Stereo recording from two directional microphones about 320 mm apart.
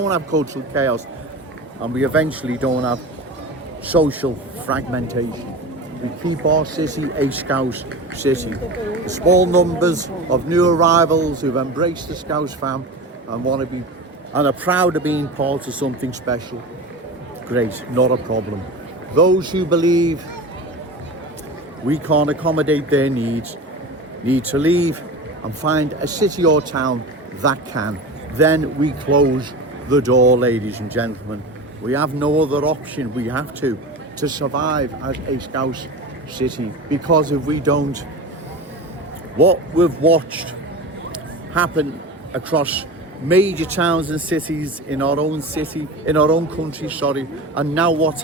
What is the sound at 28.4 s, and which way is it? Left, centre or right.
Speech, centre.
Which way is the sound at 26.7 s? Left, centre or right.
Right.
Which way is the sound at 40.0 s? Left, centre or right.
Centre.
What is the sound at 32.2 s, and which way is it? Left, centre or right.
A man's voice, centre.